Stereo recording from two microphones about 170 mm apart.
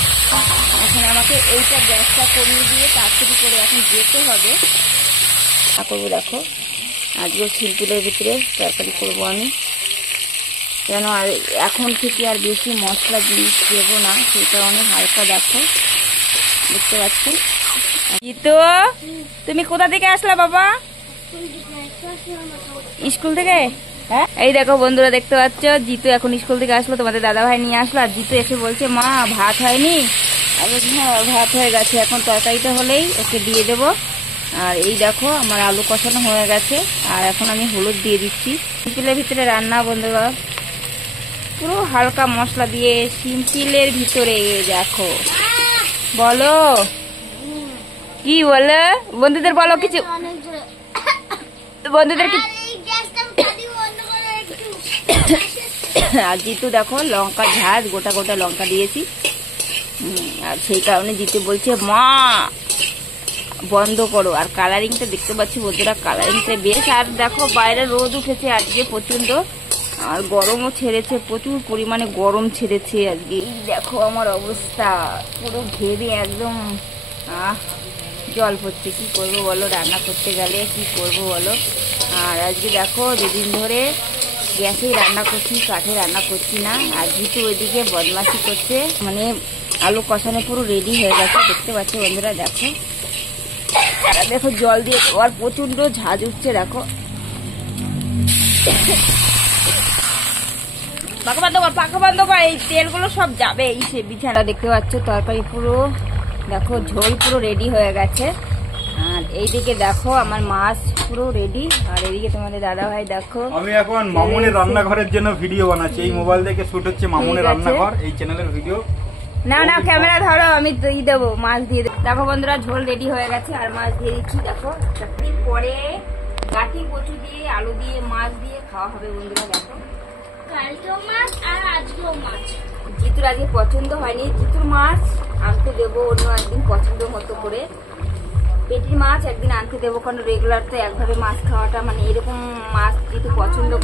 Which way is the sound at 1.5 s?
5° left (ahead or behind).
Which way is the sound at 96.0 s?
25° left (ahead or behind).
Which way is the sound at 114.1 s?
15° left (ahead or behind).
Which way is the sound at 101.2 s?
Centre (ahead or behind).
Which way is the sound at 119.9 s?
20° left (ahead or behind).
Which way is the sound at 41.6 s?
5° right (ahead or behind).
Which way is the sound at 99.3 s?
20° right (ahead or behind).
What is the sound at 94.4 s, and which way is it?
Speech, 25° left (ahead or behind).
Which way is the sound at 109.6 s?
Centre (ahead or behind).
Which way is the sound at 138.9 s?
10° right (ahead or behind).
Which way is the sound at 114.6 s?
10° right (ahead or behind).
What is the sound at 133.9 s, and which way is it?
A woman's voice, 15° right (ahead or behind).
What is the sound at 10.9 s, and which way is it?
Speech, 5° left (ahead or behind).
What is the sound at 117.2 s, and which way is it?
Speech, 15° left (ahead or behind).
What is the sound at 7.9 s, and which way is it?
Speech, centre (ahead or behind).